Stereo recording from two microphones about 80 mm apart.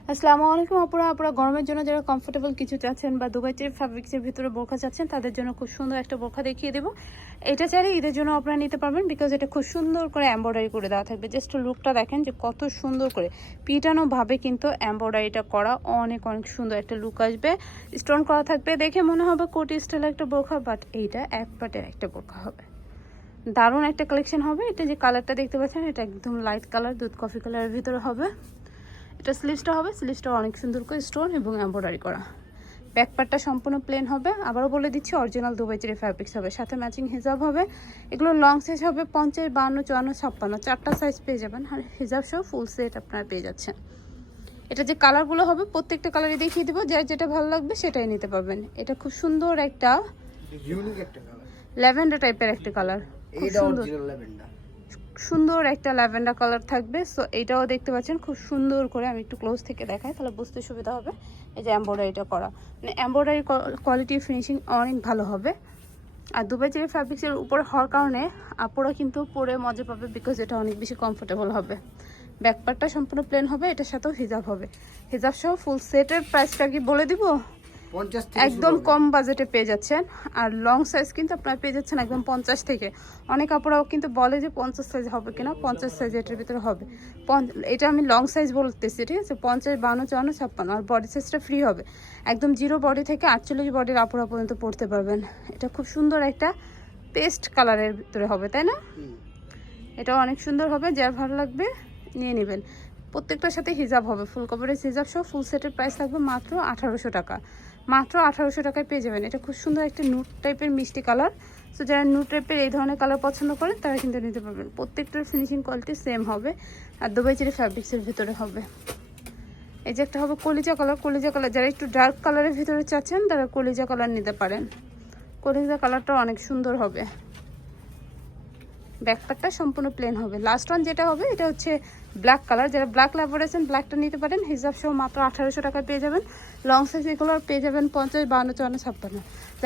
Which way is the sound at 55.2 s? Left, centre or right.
Left.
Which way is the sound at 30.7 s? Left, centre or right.
Left.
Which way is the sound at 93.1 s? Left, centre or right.
Left.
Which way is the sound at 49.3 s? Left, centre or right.
Left.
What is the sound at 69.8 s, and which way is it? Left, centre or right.
Speech, centre.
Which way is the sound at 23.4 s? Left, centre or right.
Centre.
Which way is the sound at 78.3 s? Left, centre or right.
Left.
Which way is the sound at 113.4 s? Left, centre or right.
Centre.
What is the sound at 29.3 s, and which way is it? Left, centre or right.
Speech, centre.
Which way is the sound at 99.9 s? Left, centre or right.
Left.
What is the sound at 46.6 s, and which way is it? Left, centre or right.
A woman's voice, left.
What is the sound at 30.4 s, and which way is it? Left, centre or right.
A woman's voice, left.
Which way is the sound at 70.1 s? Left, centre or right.
Left.